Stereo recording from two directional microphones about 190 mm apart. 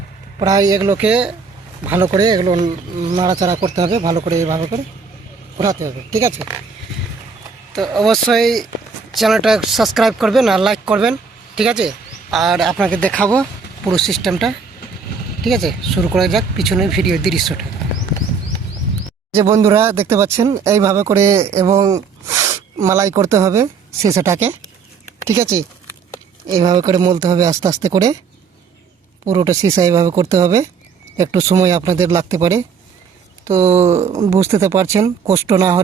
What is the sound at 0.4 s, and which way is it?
Speech, 20° right (ahead or behind).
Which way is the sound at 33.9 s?
35° right (ahead or behind).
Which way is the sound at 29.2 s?
20° right (ahead or behind).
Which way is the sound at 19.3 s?
15° right (ahead or behind).